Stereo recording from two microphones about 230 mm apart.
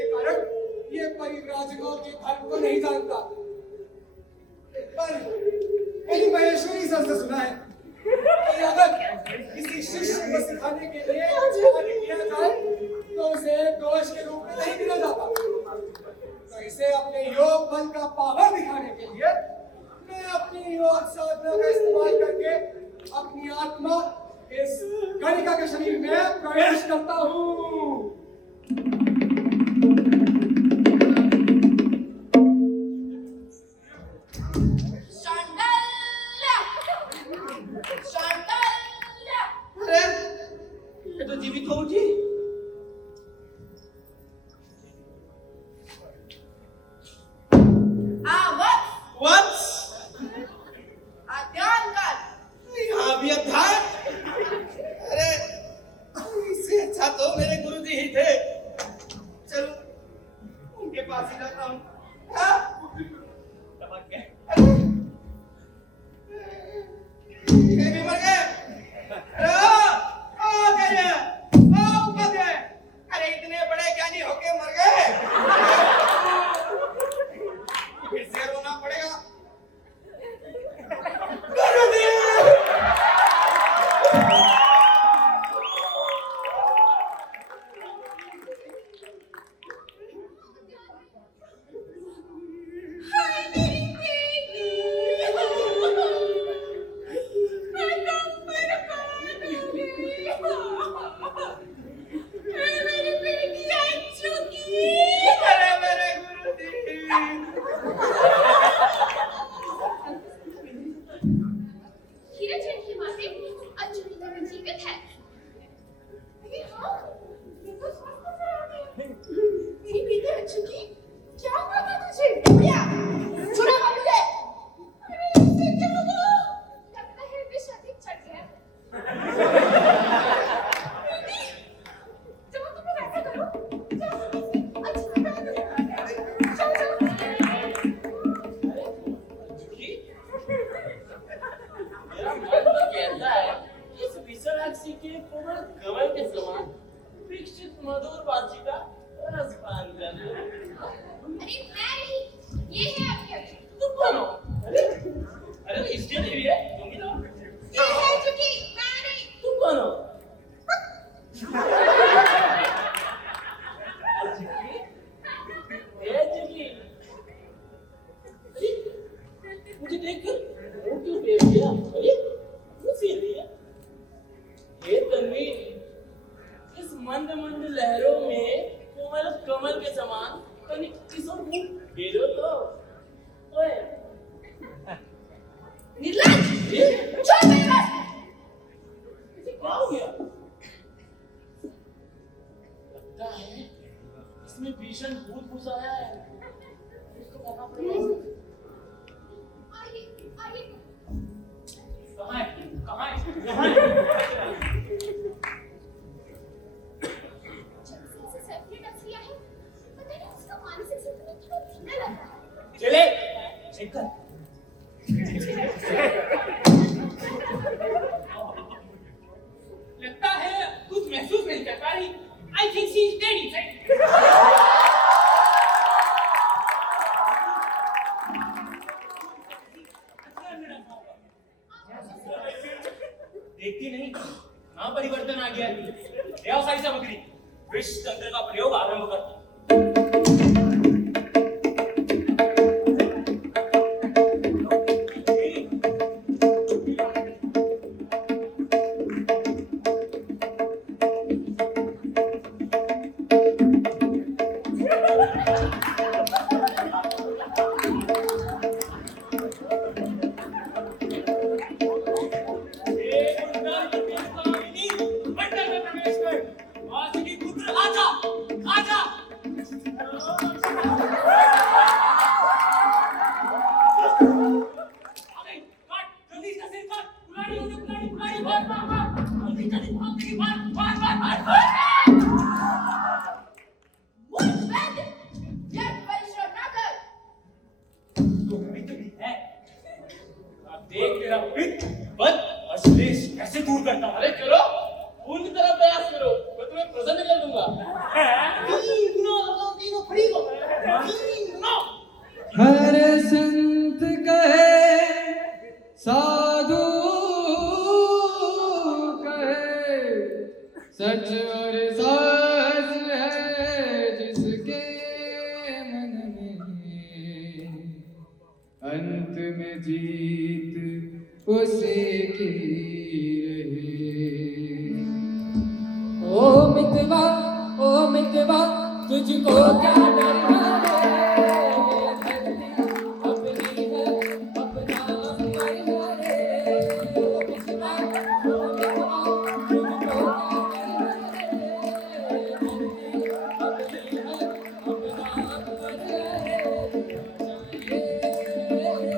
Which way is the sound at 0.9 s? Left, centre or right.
Centre.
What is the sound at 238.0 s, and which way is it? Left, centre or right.
A man's voice, centre.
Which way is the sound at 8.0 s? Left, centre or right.
Centre.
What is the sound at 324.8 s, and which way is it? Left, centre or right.
Music, centre.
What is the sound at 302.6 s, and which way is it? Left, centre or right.
Music, centre.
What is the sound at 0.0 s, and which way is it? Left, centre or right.
Dog, centre.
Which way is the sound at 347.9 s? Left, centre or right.
Centre.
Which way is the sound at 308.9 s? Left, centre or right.
Centre.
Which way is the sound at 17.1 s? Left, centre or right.
Centre.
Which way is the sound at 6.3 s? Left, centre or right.
Centre.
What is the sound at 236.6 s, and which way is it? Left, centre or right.
A man's voice, centre.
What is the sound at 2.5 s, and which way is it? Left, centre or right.
Speech, centre.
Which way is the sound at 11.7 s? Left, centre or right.
Centre.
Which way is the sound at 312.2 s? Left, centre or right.
Centre.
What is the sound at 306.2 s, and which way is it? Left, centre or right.
Singing, centre.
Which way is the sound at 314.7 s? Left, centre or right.
Centre.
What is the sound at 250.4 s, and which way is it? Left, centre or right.
Music, centre.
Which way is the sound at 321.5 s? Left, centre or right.
Centre.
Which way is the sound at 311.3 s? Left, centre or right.
Right.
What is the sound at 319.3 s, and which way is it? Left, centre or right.
Mantra, right.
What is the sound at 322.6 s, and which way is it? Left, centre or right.
Chant, right.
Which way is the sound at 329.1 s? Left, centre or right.
Right.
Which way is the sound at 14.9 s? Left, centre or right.
Centre.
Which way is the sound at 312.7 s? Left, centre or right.
Centre.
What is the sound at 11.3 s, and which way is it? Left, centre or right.
Speech, centre.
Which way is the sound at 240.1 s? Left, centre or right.
Centre.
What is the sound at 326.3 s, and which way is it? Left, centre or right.
Music, centre.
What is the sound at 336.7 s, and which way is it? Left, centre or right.
Music, centre.